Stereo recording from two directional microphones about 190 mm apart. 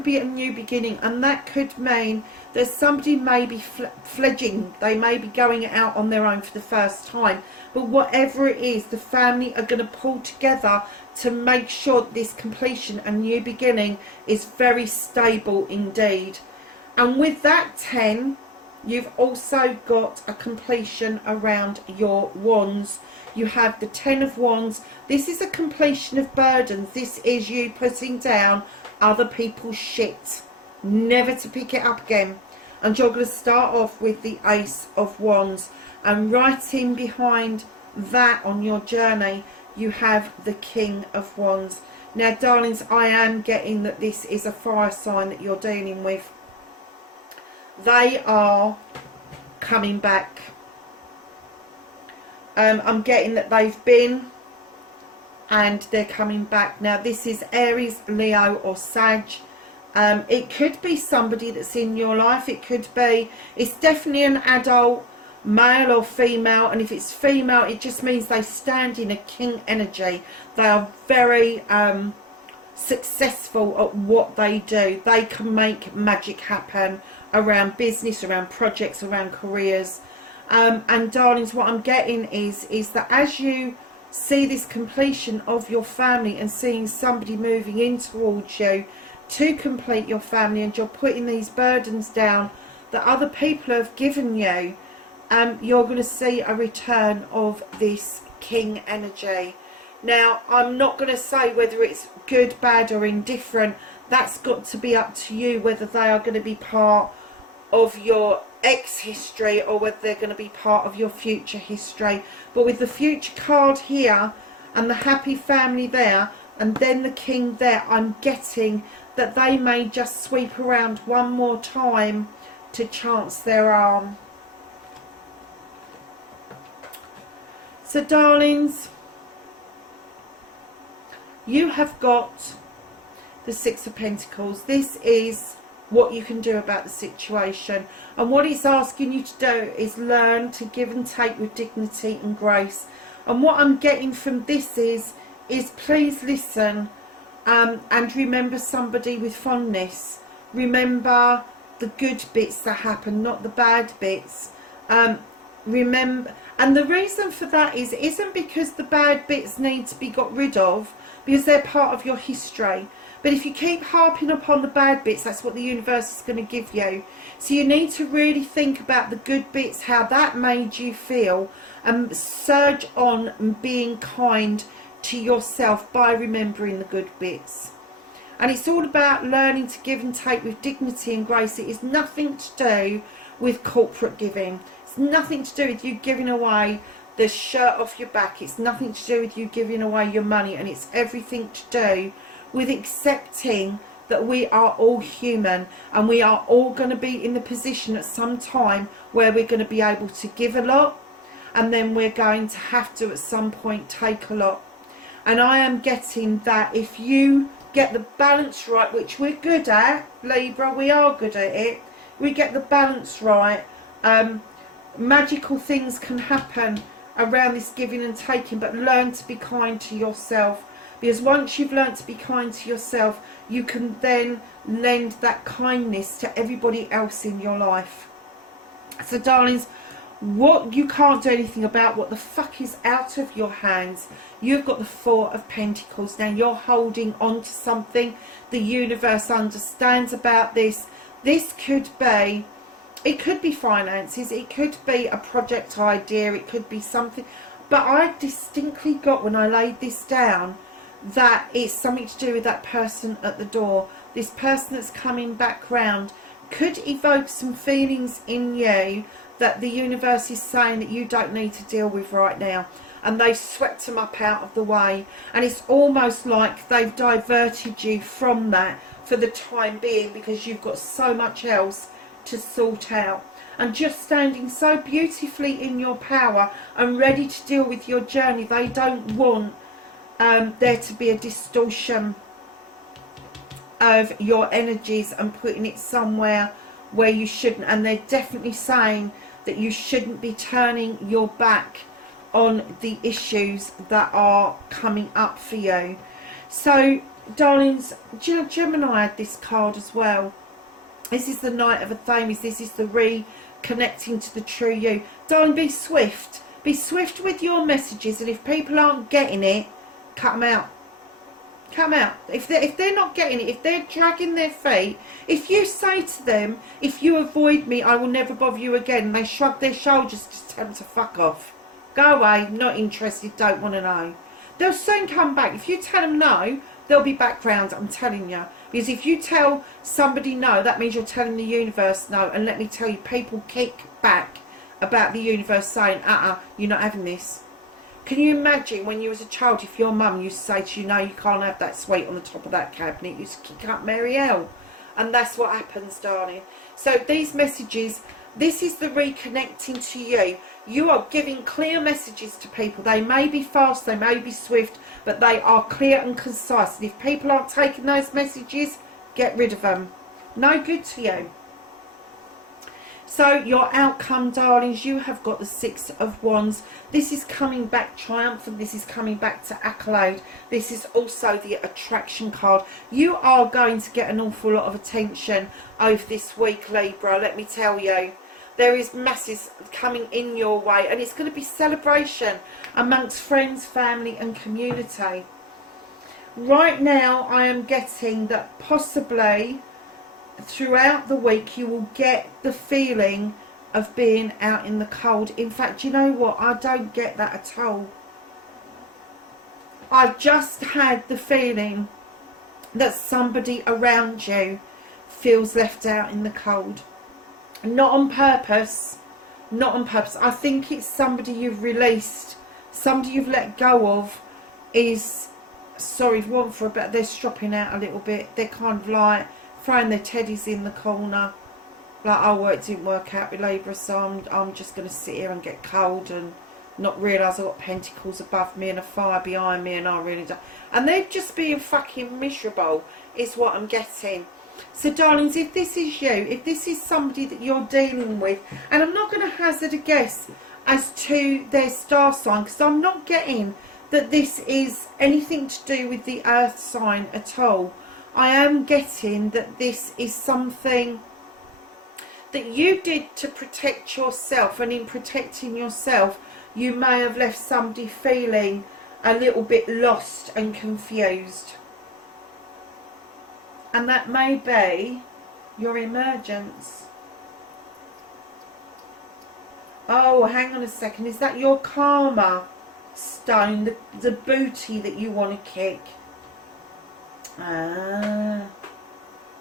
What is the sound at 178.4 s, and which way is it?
Speech, 45° right (ahead or behind).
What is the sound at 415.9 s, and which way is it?
Speech, 50° right (ahead or behind).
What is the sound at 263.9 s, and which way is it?
A woman's voice, 45° right (ahead or behind).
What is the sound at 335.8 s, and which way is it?
Speech, 45° right (ahead or behind).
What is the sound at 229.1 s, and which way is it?
Speech, 55° right (ahead or behind).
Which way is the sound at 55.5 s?
50° right (ahead or behind).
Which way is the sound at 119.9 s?
50° right (ahead or behind).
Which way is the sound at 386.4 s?
50° right (ahead or behind).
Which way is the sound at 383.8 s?
50° right (ahead or behind).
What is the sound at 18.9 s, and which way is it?
A woman's voice, 50° right (ahead or behind).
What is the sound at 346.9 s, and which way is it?
Speech, 45° right (ahead or behind).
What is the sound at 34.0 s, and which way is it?
A woman's voice, 50° right (ahead or behind).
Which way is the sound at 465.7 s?
50° right (ahead or behind).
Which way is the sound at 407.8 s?
50° right (ahead or behind).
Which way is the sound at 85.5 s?
45° right (ahead or behind).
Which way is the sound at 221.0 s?
55° right (ahead or behind).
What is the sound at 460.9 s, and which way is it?
Speech, 55° right (ahead or behind).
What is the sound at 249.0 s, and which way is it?
A woman's voice, 50° right (ahead or behind).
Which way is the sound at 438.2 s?
55° right (ahead or behind).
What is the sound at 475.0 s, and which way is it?
A woman's voice, 50° right (ahead or behind).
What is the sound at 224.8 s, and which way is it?
Speech, 50° right (ahead or behind).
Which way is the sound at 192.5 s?
45° right (ahead or behind).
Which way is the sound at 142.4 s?
40° right (ahead or behind).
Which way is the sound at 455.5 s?
45° right (ahead or behind).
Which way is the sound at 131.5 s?
45° right (ahead or behind).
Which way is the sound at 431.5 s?
45° right (ahead or behind).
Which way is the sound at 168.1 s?
45° right (ahead or behind).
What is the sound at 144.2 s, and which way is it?
Speech, 50° right (ahead or behind).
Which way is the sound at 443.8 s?
50° right (ahead or behind).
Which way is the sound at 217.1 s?
50° right (ahead or behind).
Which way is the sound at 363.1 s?
45° right (ahead or behind).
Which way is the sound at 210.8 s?
50° right (ahead or behind).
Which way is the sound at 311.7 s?
45° right (ahead or behind).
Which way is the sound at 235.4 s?
45° right (ahead or behind).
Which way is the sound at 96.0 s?
45° right (ahead or behind).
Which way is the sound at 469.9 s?
50° right (ahead or behind).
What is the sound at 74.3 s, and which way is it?
Speech, 50° right (ahead or behind).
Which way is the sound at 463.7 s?
50° right (ahead or behind).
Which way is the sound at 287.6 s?
50° right (ahead or behind).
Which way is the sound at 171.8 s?
45° right (ahead or behind).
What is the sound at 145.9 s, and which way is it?
A woman's voice, 55° right (ahead or behind).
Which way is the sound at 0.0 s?
50° right (ahead or behind).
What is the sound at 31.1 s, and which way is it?
A woman's voice, 50° right (ahead or behind).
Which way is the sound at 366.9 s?
50° right (ahead or behind).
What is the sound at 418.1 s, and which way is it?
Speech, 45° right (ahead or behind).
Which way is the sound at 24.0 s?
50° right (ahead or behind).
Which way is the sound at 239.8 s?
45° right (ahead or behind).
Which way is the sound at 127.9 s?
50° right (ahead or behind).